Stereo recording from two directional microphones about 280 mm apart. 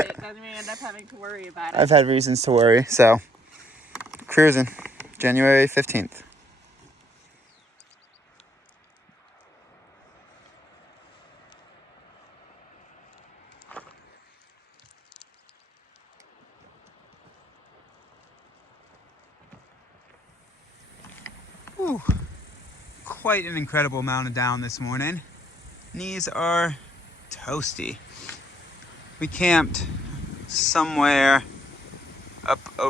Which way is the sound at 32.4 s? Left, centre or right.
Centre.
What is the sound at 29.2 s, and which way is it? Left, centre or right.
Speech, centre.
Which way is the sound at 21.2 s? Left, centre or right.
Centre.